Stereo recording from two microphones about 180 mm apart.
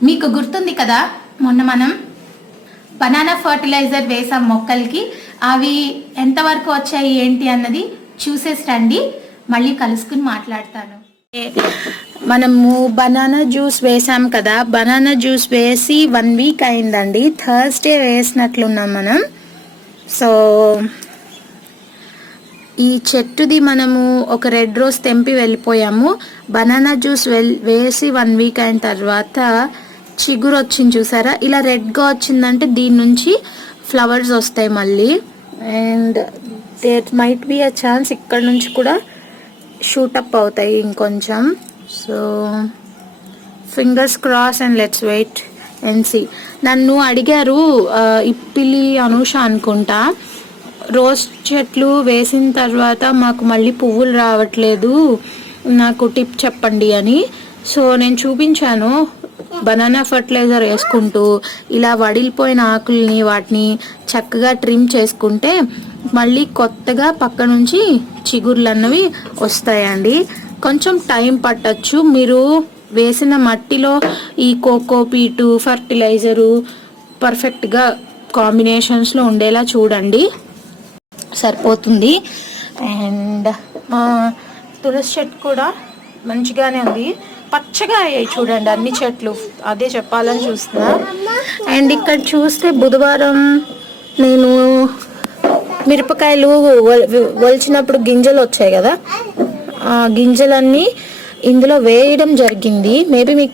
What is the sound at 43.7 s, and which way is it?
Speech, 15° left (ahead or behind).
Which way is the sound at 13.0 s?
15° right (ahead or behind).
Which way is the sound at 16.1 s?
20° left (ahead or behind).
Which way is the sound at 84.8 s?
10° right (ahead or behind).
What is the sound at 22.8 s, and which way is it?
A woman's voice, 20° left (ahead or behind).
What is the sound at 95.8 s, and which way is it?
A man's voice, 5° right (ahead or behind).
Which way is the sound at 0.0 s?
Centre (ahead or behind).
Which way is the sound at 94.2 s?
15° right (ahead or behind).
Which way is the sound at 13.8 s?
5° right (ahead or behind).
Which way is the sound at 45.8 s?
20° left (ahead or behind).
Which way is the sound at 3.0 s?
Centre (ahead or behind).